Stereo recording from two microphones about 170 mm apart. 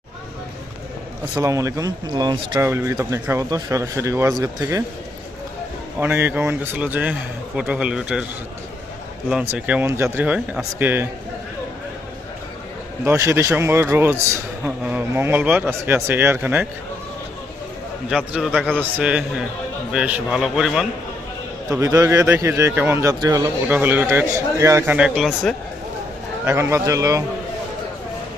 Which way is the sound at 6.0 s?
15° right (ahead or behind).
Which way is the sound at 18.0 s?
5° right (ahead or behind).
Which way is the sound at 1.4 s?
20° right (ahead or behind).